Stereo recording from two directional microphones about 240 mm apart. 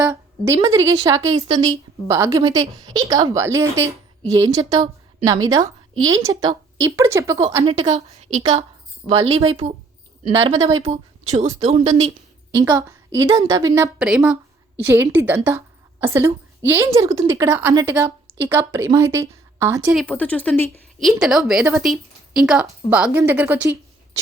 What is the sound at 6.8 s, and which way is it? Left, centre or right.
A woman's voice, centre.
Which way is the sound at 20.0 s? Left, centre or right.
Centre.